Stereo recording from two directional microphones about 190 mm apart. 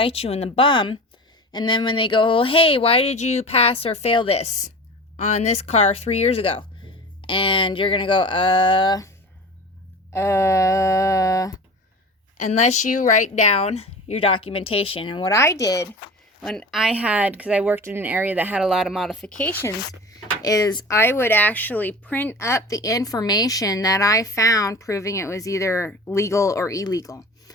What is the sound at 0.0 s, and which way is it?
Speech, 30° left (ahead or behind).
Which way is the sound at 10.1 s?
15° left (ahead or behind).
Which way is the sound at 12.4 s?
35° left (ahead or behind).